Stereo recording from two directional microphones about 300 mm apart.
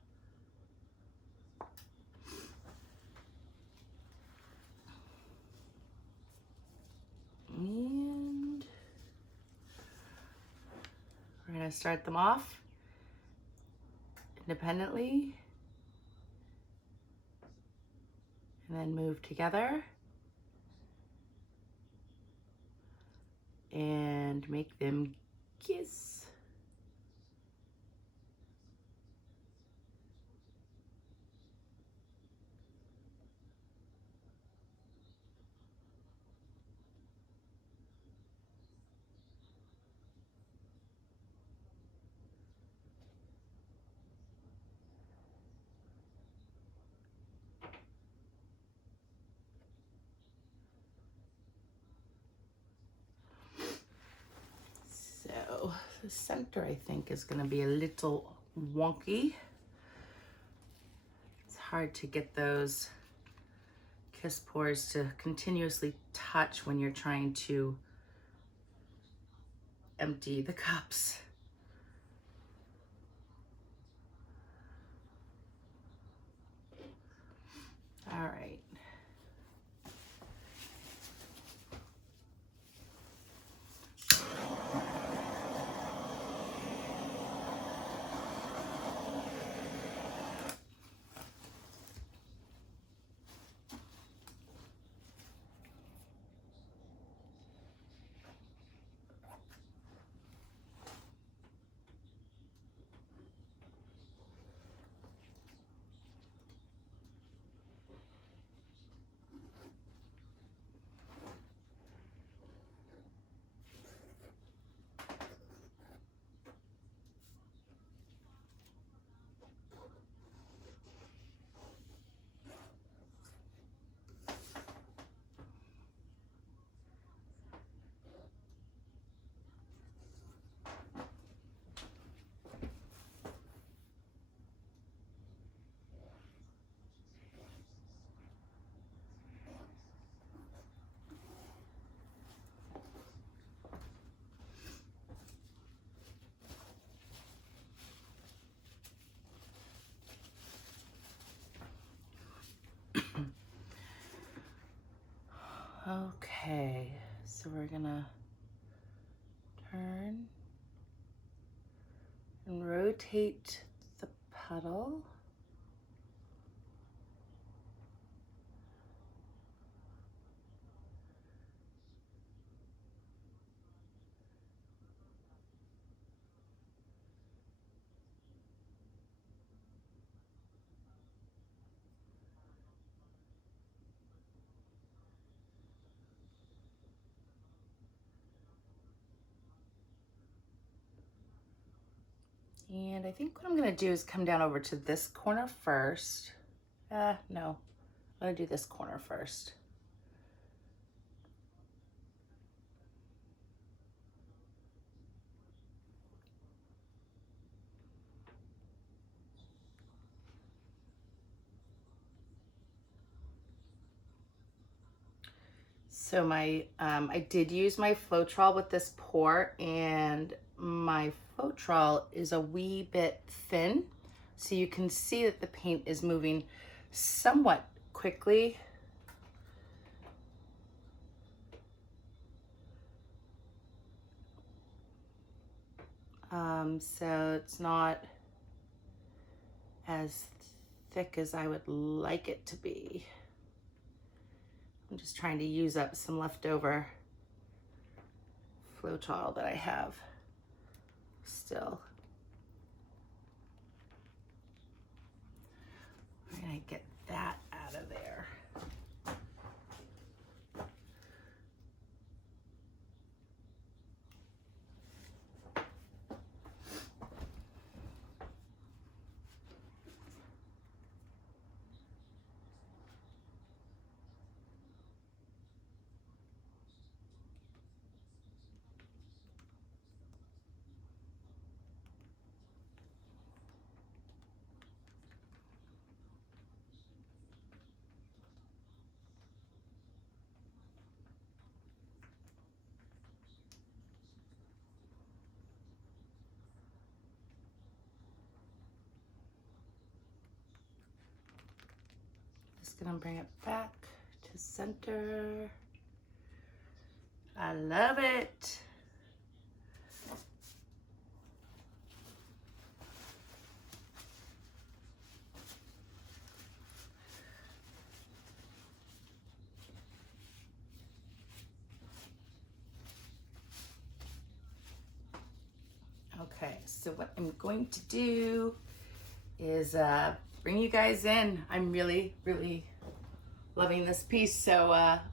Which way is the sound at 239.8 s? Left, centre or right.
Centre.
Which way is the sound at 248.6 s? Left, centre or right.
Centre.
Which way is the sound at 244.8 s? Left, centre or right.
Centre.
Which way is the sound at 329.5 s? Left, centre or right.
Centre.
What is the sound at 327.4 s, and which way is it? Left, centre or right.
Speech, centre.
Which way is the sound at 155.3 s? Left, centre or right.
Centre.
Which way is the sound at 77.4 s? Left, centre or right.
Centre.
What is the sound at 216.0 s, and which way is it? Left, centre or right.
Speech, centre.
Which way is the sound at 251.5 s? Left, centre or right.
Centre.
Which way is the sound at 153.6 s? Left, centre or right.
Centre.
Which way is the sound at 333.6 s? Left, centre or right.
Right.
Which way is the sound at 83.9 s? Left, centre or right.
Centre.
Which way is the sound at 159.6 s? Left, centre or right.
Centre.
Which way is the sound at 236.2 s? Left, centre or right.
Centre.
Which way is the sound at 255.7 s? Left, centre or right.
Centre.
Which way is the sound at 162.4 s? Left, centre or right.
Centre.